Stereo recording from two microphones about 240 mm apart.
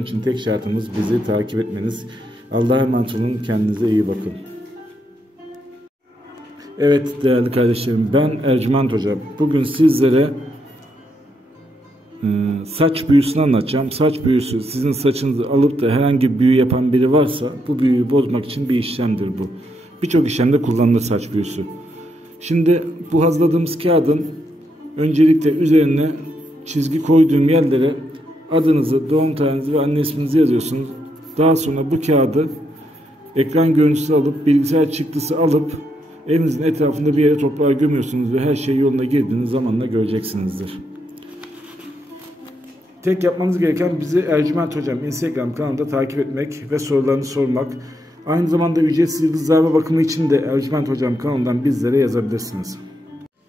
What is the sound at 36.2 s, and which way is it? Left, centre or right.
A man's voice, right.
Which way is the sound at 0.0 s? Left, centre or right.
Centre.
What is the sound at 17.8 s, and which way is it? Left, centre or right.
A man's voice, right.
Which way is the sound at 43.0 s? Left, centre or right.
Centre.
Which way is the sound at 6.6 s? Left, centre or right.
Centre.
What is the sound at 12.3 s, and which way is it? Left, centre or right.
Speech, right.